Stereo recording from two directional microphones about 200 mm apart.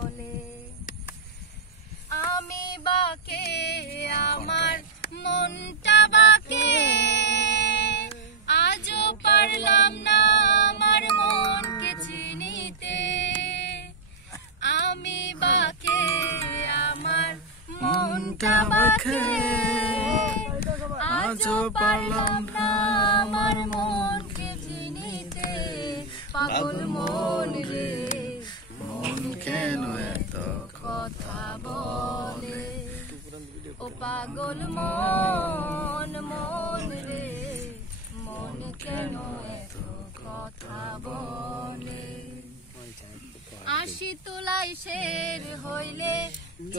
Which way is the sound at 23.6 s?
25° left (ahead or behind).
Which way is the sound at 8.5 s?
60° left (ahead or behind).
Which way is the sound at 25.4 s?
20° left (ahead or behind).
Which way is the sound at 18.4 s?
Centre (ahead or behind).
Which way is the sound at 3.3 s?
55° left (ahead or behind).